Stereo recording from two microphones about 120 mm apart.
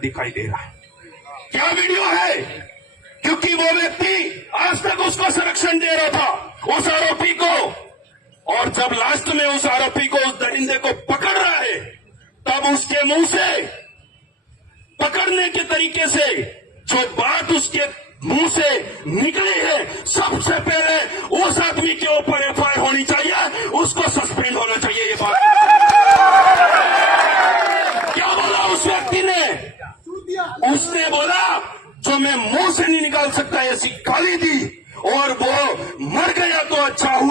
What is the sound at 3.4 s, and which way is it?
A man's voice, 30° left (ahead or behind).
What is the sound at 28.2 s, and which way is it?
Crowd, 50° left (ahead or behind).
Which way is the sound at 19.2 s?
40° left (ahead or behind).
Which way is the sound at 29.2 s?
45° left (ahead or behind).